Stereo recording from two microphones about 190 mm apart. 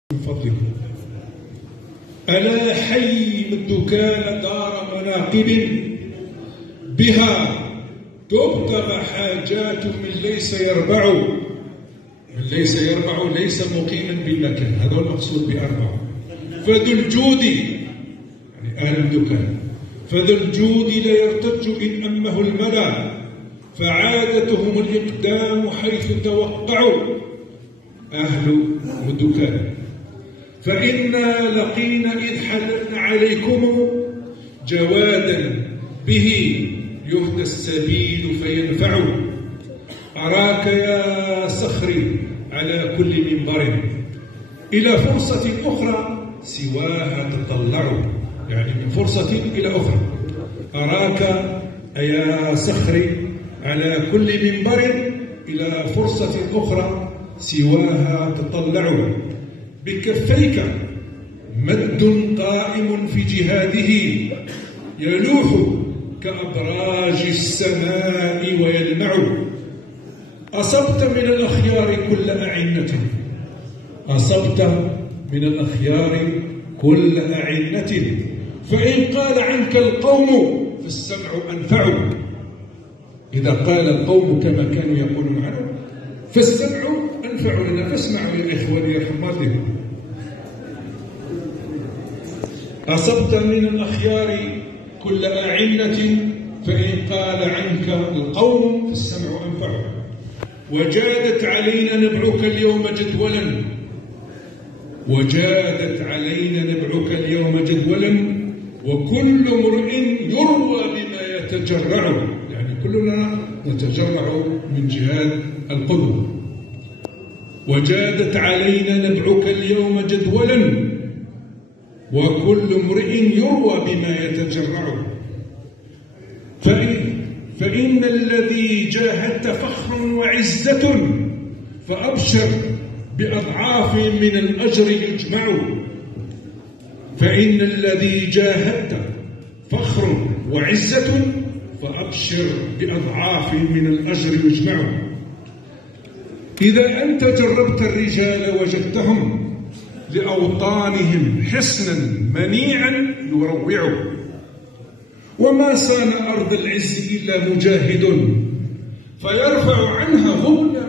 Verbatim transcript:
من فضلكم. ألا حي الدكان دار مناقب بها تبتغى حاجات من ليس يربع من ليس يربع ليس مقيما بالمكان. هذا هو المقصود بأربع. فذو الجود يعني أهل الدكان فذو الجود لا يرتج إن أمه المدى فعادتهم الإقدام حيث توقعوا أهل الدكان. فإنا لقينا إذ حللنا عليكم جوادا به يهدى السبيل فينفع. أراك يا صخري على كل منبر إلى فرصة أخرى سواها تطلع. يعني من فرصة إلى أخرى. أراك يا صخري على كل منبر إلى فرصة أخرى سواها تطلع. بكفيك مد قائم في جهاده يلوح كأبراج السماء ويلمع. أصبت من الأخيار كل أعنة أصبت من الأخيار كل أعنة فإن قال عنك القوم فالسمع أنفع. إذا قال القوم كما كانوا يقولون عنه فالسمع أنفع لنا. فاسمعوا يا إخواني يرحم الله. أصبت من الأخيار كل أعنة فإن قال عنك القوم فالسمع أنفع. وجادت علينا نبعك اليوم جدولا وجادت علينا نبعك اليوم جدولا وكل امرئ يروى بما يتجرع. يعني كلنا نتجرع من جهاد القدوة. وجادت علينا نبعك اليوم جدولا وكل امرئ يروى بما يتجرع. فإن, فإن الذي جاهدت فخر وعزة فأبشر بأضعاف من الأجر يجمع. فإن الذي جاهدت فخر وعزة فأبشر بأضعاف من الأجر يجمع. إذا أنت جربت الرجال وجدتهم لأوطانهم حصنا منيعا يروع. وما سان أرض العز إلا مجاهد فيرفع عنها غبنا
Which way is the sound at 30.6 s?
55° left (ahead or behind).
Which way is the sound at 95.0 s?
35° left (ahead or behind).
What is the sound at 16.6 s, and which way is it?
A man's voice, 45° left (ahead or behind).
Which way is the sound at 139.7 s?
45° left (ahead or behind).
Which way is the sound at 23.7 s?
45° left (ahead or behind).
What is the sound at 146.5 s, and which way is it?
A man's voice, 45° left (ahead or behind).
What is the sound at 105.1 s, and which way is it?
A man's voice, 45° left (ahead or behind).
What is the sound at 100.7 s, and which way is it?
A man's voice, 45° left (ahead or behind).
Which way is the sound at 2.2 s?
45° left (ahead or behind).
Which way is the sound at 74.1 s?
45° left (ahead or behind).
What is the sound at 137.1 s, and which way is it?
A man's voice, 45° left (ahead or behind).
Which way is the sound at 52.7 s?
50° left (ahead or behind).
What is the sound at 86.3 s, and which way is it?
A man's voice, 50° left (ahead or behind).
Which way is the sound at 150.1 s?
15° left (ahead or behind).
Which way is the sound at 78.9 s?
30° left (ahead or behind).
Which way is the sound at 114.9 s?
50° left (ahead or behind).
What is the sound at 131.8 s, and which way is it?
A man's voice, 45° left (ahead or behind).